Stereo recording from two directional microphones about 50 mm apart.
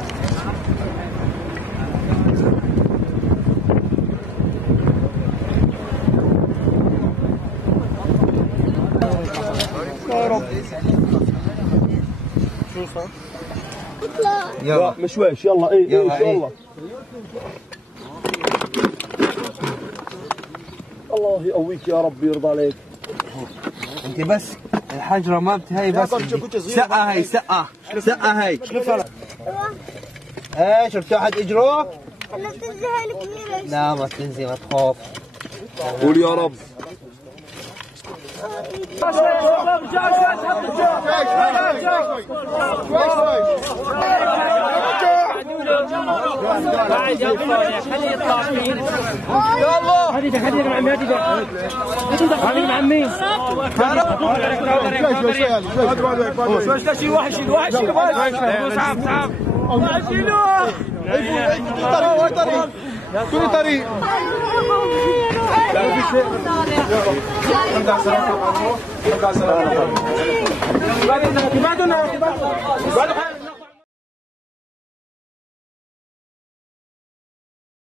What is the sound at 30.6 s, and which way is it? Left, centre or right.
Speech, centre.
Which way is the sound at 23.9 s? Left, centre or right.
Centre.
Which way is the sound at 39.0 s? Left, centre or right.
Left.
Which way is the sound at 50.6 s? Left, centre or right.
Left.